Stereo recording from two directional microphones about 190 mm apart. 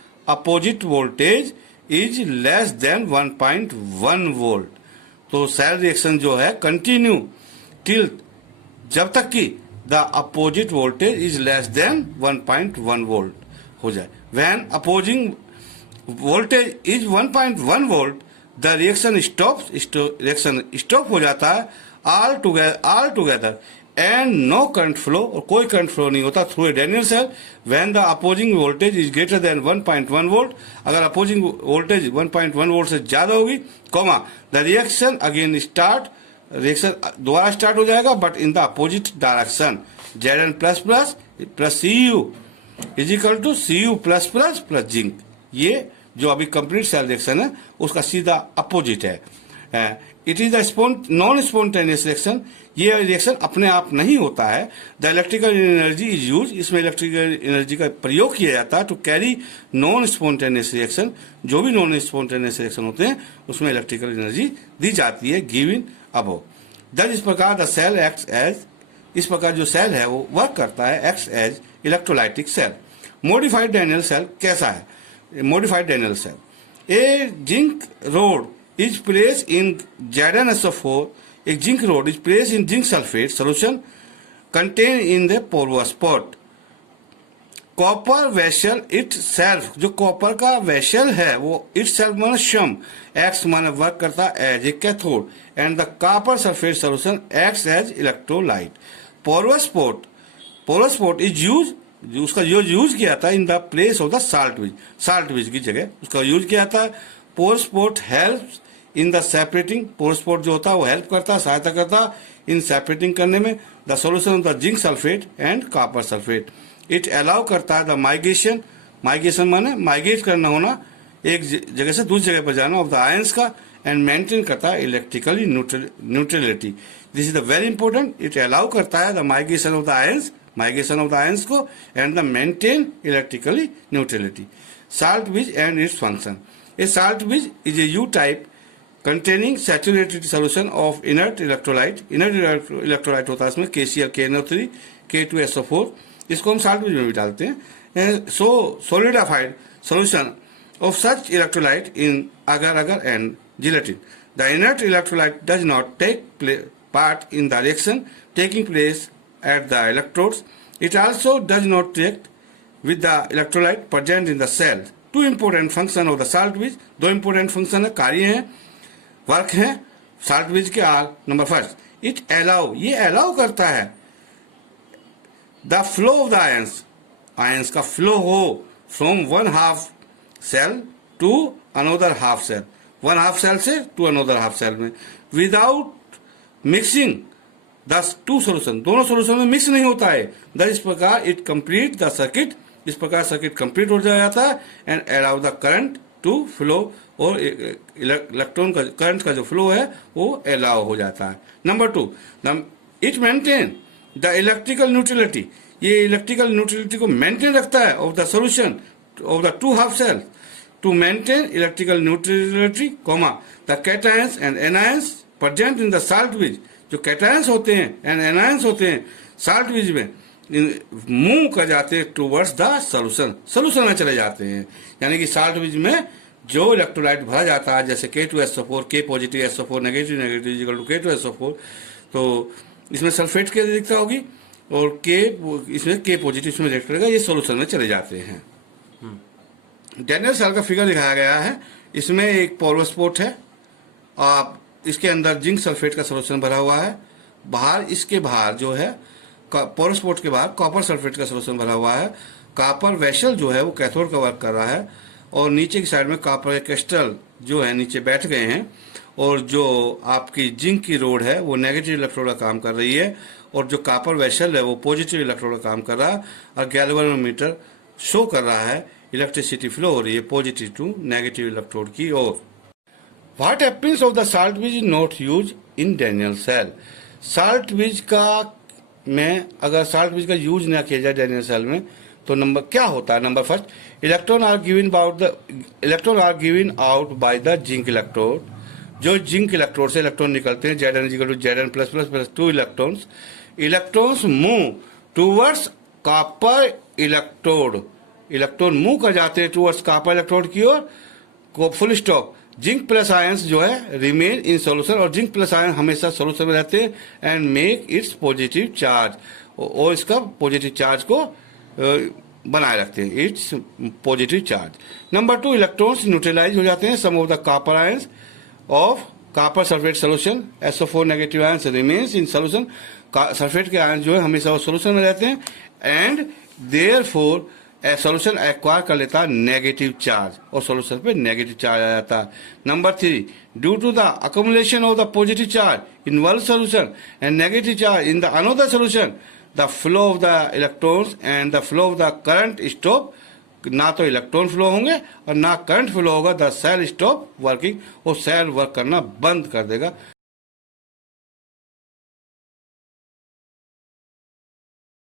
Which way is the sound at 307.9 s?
45° right (ahead or behind).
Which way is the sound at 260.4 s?
55° right (ahead or behind).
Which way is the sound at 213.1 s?
50° right (ahead or behind).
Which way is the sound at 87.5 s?
45° right (ahead or behind).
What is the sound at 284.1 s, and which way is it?
Speech, 45° right (ahead or behind).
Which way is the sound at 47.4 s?
45° right (ahead or behind).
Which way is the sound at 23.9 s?
40° right (ahead or behind).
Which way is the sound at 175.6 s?
45° right (ahead or behind).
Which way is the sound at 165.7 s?
50° right (ahead or behind).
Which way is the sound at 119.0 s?
45° right (ahead or behind).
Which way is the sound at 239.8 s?
55° right (ahead or behind).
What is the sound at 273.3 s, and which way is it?
Speech, 45° right (ahead or behind).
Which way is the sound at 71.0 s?
45° right (ahead or behind).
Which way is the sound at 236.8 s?
45° right (ahead or behind).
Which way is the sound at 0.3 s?
40° right (ahead or behind).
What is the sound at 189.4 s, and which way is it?
A man's voice, 50° right (ahead or behind).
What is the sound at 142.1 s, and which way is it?
Speech, 45° right (ahead or behind).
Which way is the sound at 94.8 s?
40° right (ahead or behind).